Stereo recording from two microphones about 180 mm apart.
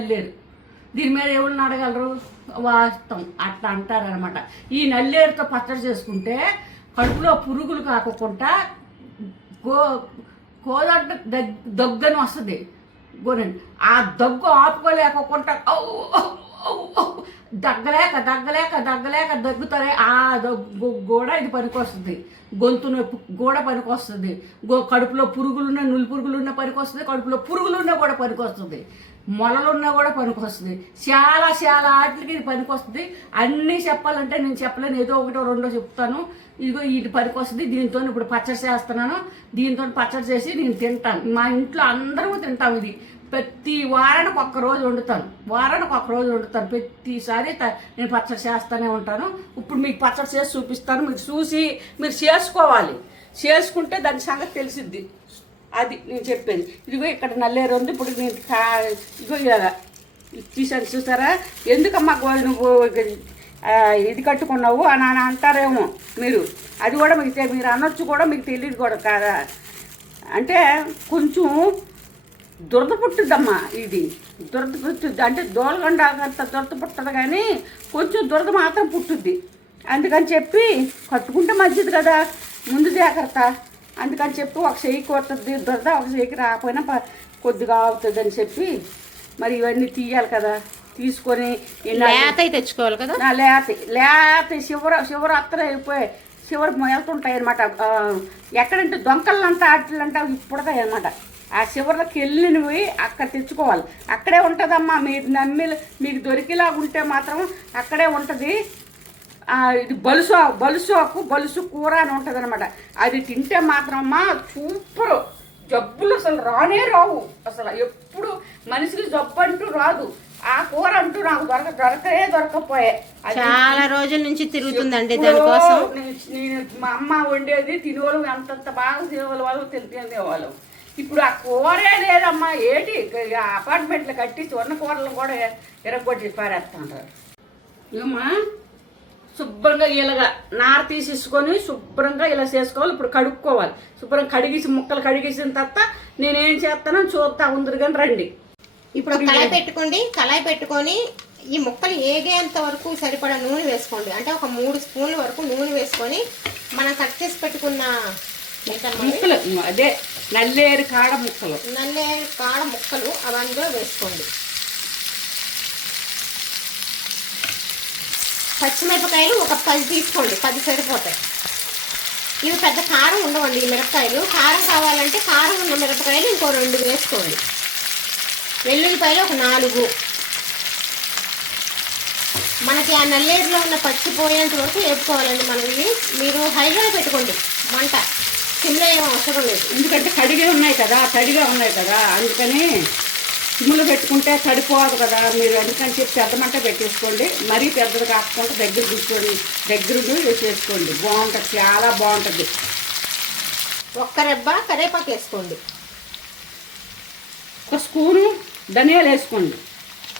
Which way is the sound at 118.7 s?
10° right (ahead or behind).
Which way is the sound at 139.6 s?
20° right (ahead or behind).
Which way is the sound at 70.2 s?
5° left (ahead or behind).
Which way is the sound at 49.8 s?
35° right (ahead or behind).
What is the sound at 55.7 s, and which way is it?
A woman's voice, centre (ahead or behind).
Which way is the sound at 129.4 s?
5° right (ahead or behind).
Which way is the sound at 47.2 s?
10° right (ahead or behind).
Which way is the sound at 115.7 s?
5° right (ahead or behind).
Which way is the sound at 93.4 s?
5° left (ahead or behind).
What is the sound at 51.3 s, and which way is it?
Speech, 5° right (ahead or behind).